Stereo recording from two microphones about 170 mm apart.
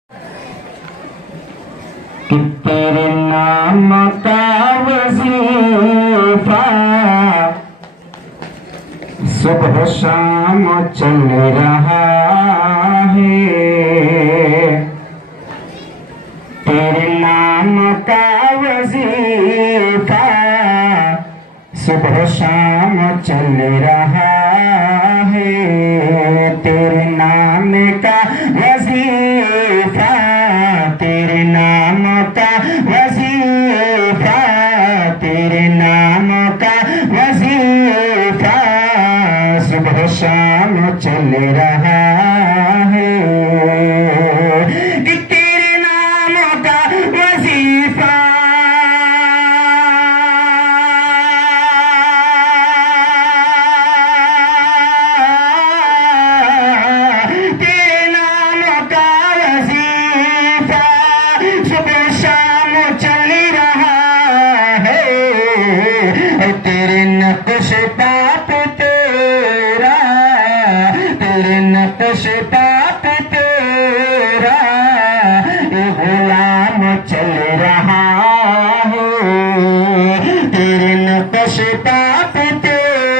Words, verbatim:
कि तेरे नाम का वजीफा सुबह शाम चल रहा है, तेरे नाम का वजीफा सुबह शाम चल रहा है, तेरे नाम का वजीफा, तेरे नाम का वजीफा, तेरे नाम का वजीफा सुबह शाम चल रहा है, कि तेरे नाम का वजीफा तेरे नाम का वजीफा सुबह शाम चल रहा है, तेरे नक्श पाप तेरा, तेरे नक्श पाप तेरा गुलाम चल रहा है, तेरे नक्श पाप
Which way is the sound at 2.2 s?
35° right (ahead or behind).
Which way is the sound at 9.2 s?
35° right (ahead or behind).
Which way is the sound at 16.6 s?
40° right (ahead or behind).